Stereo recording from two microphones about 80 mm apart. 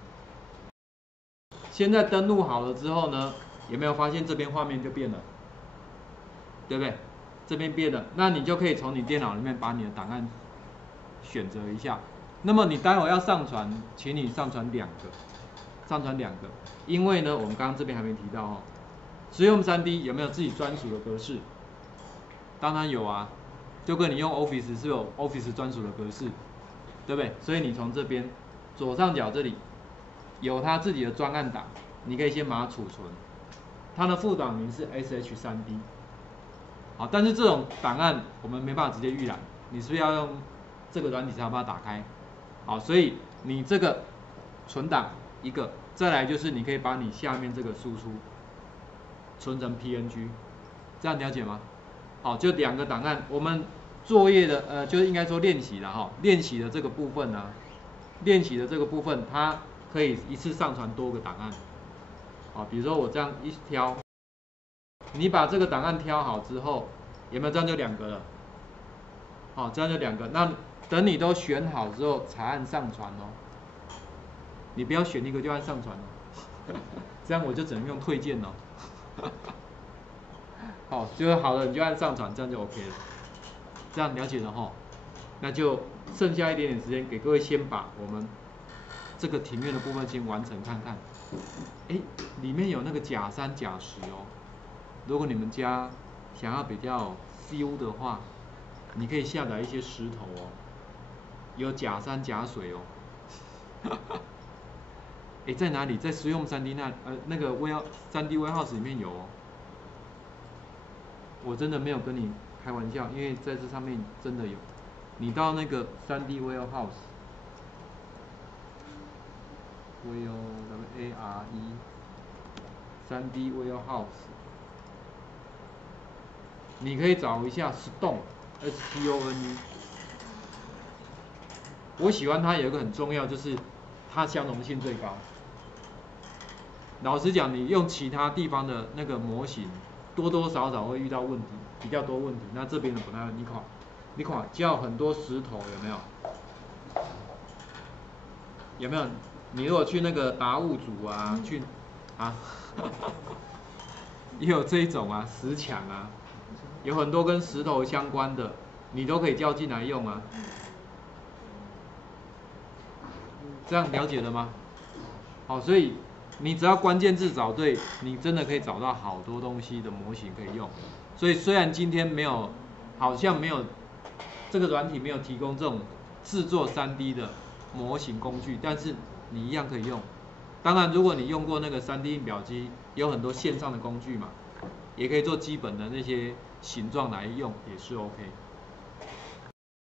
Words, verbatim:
现在登录好了之后呢，有没有发现这边画面就变了？对不对？这边变了，那你就可以从你电脑里面把你的档案选择一下。那么你待会要上传，请你上传两个，上传两个，因为呢，我们刚刚这边还没提到哦。实用 三 D 有没有自己专属的格式？当然有啊，就跟你用 Office 是有 Office 专属的格式，对不对？所以你从这边左上角这里有它自己的专案档，你可以先把它储存，它的副档名是 S H 三 D。好，但是这种档案我们没办法直接预览，你是不是要用这个软体才把它打开？好，所以你这个存档一个，再来就是你可以把你下面这个输出存成 P N G， 这样了解吗？好，就两个档案，我们作业的呃，就是应该说练习的哈，练习的这个部分呢、啊，练习的这个部分它可以一次上传多个档案。好，比如说我这样一挑。你把这个档案挑好之后，有没有这样就两个了？好，这样就两个。那等你都选好之后，才按上传哦。你不要选一个就按上传哦，这样我就只能用退件哦。好，就是好了，你就按上传，这样就 OK 了。这样了解了哈？那就剩下一点点时间，给各位先把我们这个庭院的部分先完成看看。哎，里面有那个甲三甲十哦。如果你们家想要比较 feel 的话，你可以下载一些石头哦，有甲三甲水哦。哎，在哪里？在实用 三 D 那呃那个 三 D Warehouse 里面有哦。我真的没有跟你开玩笑，因为在这上面真的有。你到那个 三 D Warehouse， W A R E， 三 D Warehouse。你可以找一下 Stone S T O N E， 我喜欢它有一个很重要，就是它相容性最高。老实讲，你用其他地方的那个模型，多多少少会遇到问题，比较多问题。那这边的不太，你看，你看，叫很多石头有没有？有没有？你如果去那个达悟族啊，去啊，也有这一种啊，石墙啊。有很多跟石头相关的，你都可以叫进来用啊。这样了解了吗？好，所以你只要关键字找对，你真的可以找到好多东西的模型可以用。所以虽然今天没有，好像没有这个软体没有提供这种制作 三 D 的模型工具，但是你一样可以用。当然，如果你用过那个 三 D 印表机，有很多线上的工具嘛，也可以做基本的那些形状来用，也是 OK。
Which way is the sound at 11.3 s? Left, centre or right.
Centre.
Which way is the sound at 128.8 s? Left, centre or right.
Left.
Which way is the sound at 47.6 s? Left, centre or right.
Centre.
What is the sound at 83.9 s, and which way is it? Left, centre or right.
A man's voice, centre.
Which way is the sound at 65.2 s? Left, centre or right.
Centre.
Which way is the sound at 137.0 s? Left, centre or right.
Centre.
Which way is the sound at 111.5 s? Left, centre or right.
Centre.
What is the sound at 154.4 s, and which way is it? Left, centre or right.
Speech, centre.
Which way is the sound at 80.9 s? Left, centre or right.
Centre.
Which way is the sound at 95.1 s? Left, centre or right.
Centre.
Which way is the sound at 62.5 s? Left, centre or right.
Centre.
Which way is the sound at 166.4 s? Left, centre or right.
Centre.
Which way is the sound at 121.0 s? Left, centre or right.
Centre.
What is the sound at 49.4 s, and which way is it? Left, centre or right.
A man's voice, centre.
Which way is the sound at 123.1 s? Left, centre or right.
Centre.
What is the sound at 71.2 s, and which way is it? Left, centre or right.
A man's voice, centre.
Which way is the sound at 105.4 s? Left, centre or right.
Centre.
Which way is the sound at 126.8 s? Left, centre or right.
Centre.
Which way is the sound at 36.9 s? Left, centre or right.
Centre.